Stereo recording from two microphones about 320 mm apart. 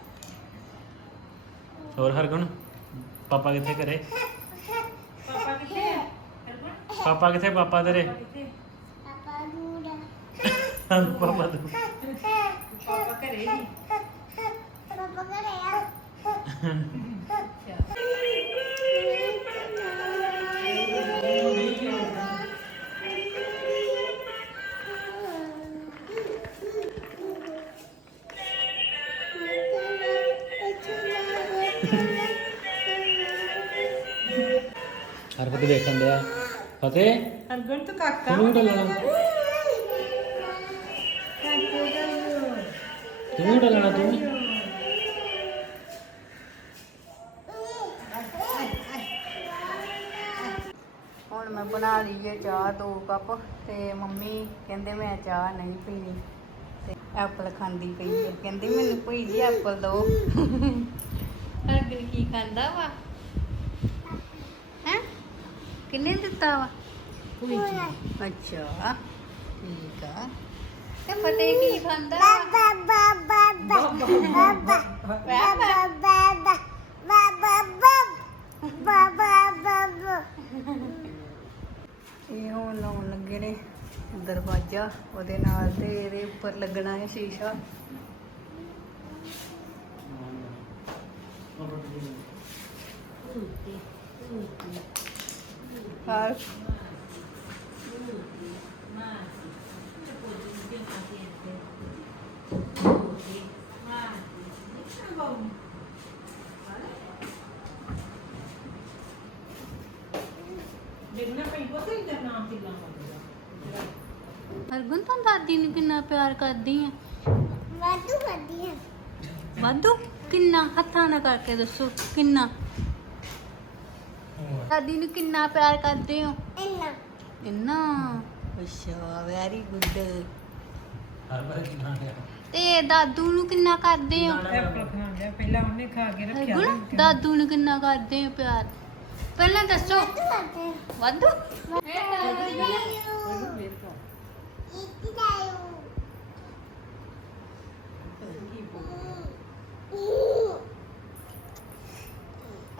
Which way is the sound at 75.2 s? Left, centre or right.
Centre.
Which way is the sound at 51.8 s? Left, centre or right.
Centre.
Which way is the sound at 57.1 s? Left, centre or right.
Centre.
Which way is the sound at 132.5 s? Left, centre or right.
Centre.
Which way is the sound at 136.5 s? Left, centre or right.
Centre.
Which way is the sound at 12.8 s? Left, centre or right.
Left.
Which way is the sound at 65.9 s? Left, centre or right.
Centre.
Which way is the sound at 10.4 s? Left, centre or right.
Centre.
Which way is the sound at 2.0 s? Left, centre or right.
Centre.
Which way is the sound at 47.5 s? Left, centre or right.
Centre.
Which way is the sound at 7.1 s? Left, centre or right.
Centre.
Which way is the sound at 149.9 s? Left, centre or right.
Centre.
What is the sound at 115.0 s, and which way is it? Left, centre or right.
A woman's voice, centre.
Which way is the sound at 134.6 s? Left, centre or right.
Left.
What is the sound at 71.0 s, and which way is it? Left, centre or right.
A child's voice, centre.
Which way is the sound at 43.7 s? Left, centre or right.
Centre.